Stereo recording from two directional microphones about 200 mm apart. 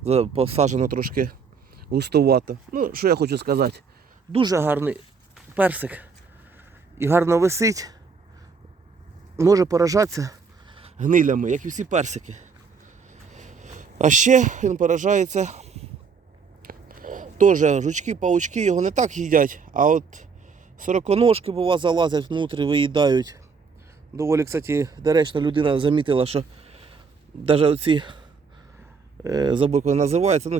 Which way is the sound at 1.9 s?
55° right (ahead or behind).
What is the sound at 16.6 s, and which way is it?
Speech, 45° right (ahead or behind).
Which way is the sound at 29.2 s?
20° right (ahead or behind).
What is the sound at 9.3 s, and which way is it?
Speech, 15° right (ahead or behind).